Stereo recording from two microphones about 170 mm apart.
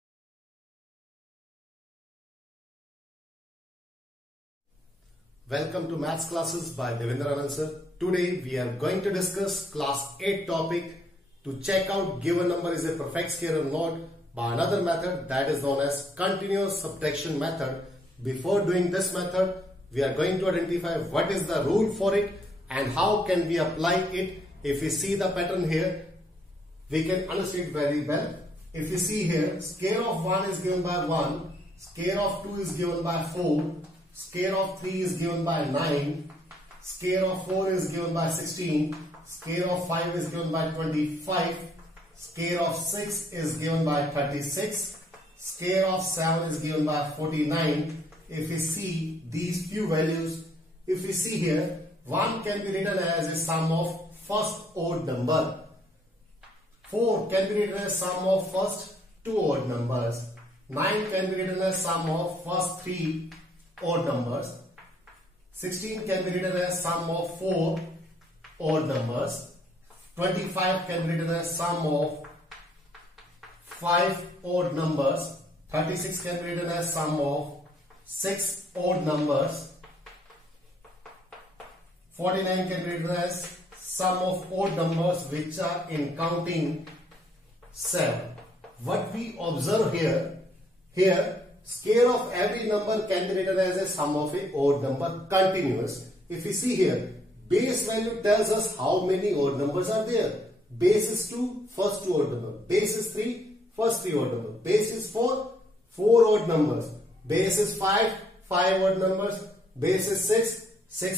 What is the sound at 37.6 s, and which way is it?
A man's voice, 20° right (ahead or behind).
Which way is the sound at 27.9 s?
20° right (ahead or behind).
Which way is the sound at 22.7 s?
Centre (ahead or behind).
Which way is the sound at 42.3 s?
20° right (ahead or behind).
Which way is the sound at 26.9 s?
Centre (ahead or behind).